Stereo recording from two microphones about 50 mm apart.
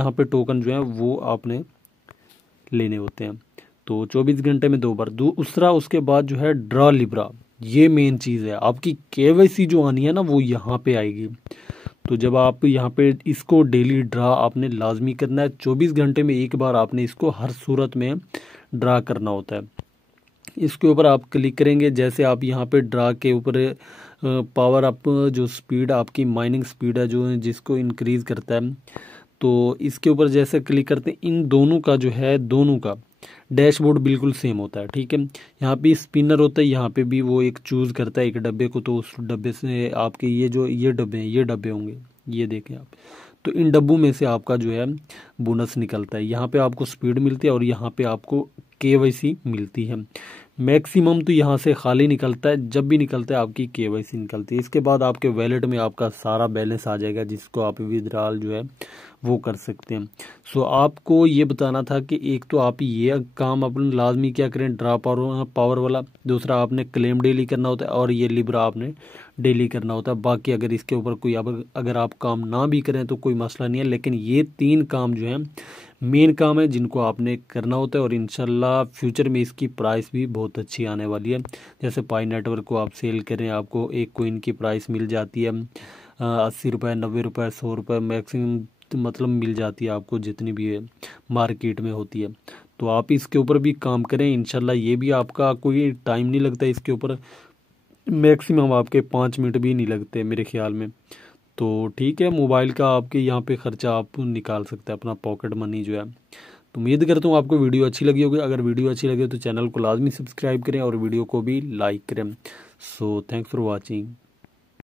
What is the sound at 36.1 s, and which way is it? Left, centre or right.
Speech, right.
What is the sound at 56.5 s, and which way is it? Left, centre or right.
Speech, right.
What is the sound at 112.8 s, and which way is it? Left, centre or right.
Speech, right.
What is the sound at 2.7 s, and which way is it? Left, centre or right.
Speech, left.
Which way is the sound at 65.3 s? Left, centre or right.
Centre.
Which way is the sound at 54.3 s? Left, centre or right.
Left.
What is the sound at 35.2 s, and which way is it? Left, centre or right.
Speech, centre.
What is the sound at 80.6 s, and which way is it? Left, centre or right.
Speech, centre.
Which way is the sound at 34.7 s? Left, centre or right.
Left.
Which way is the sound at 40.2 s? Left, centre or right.
Right.